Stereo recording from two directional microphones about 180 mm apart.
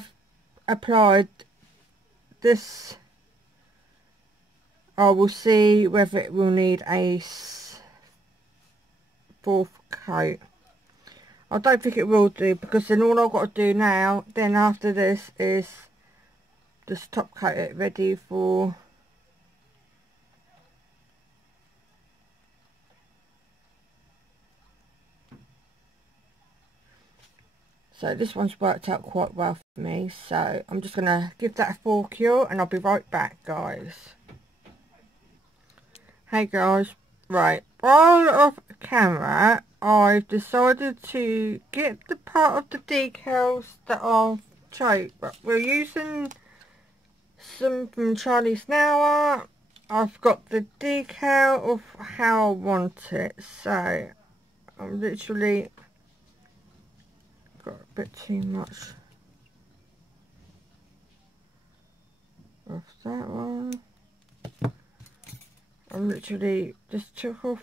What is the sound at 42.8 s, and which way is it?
Speech, centre (ahead or behind).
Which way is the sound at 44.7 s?
20° right (ahead or behind).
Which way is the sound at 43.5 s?
15° left (ahead or behind).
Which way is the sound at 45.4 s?
10° right (ahead or behind).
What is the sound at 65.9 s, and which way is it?
Speech, 5° right (ahead or behind).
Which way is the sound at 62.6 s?
20° right (ahead or behind).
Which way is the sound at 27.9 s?
30° right (ahead or behind).